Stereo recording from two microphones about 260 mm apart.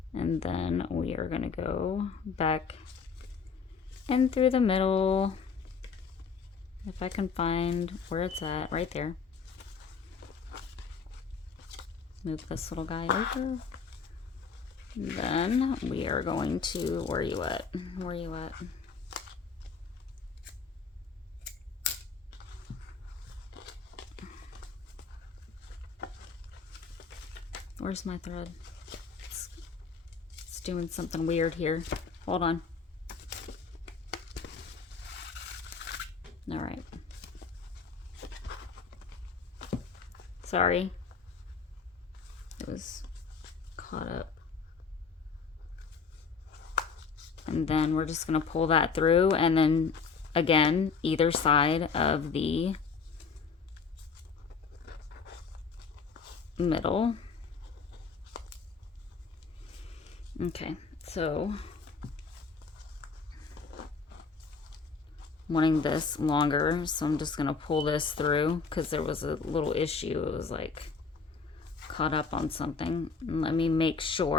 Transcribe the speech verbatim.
And then we are going to go back in through the middle. If I can find where it's at, right there. Move this little guy over. And then we are going to, where are you at? Where are you at? Where's my thread? It's, it's doing something weird here. Hold on. All right. Sorry. It was caught up. And then we're just going to pull that through, and then again, either side of the middle. Okay, so wanting this longer, so I'm just going to pull this through because there was a little issue. It was like caught up on something. And let me make sure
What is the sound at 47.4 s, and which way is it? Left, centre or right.
Speech, left.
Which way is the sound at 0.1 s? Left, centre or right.
Left.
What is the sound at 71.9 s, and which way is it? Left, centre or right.
Speech, left.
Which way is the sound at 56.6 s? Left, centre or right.
Left.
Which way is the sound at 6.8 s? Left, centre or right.
Left.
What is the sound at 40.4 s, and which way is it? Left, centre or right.
Speech, left.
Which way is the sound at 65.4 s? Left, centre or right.
Centre.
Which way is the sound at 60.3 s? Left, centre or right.
Left.